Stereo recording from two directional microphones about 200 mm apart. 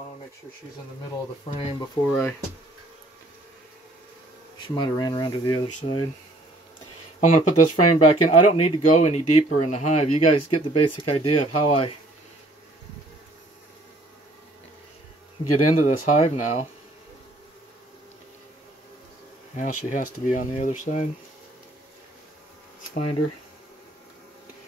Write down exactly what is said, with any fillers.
I want to make sure she's in the middle of the frame before I... She might have ran around to the other side. I'm going to put this frame back in. I don't need to go any deeper in the hive. You guys get the basic idea of how I get into this hive now. Now she has to be on the other side. Let's find her.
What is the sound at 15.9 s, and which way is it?
Speech, 35° left (ahead or behind).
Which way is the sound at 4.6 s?
20° left (ahead or behind).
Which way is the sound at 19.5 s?
40° left (ahead or behind).